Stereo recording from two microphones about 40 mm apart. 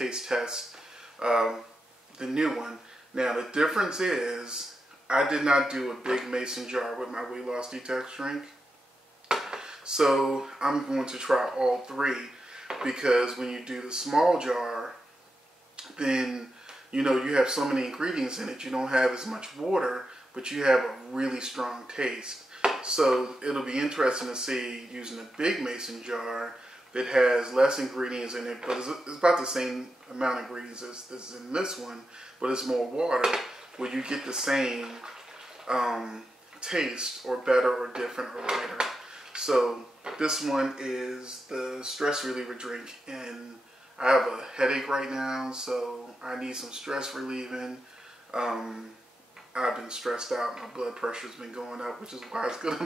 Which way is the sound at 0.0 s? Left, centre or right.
Centre.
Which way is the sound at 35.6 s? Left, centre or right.
Centre.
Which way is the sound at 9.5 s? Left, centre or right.
Centre.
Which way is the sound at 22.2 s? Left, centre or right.
Centre.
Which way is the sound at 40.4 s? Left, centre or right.
Centre.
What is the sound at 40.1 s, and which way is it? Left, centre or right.
Speech, right.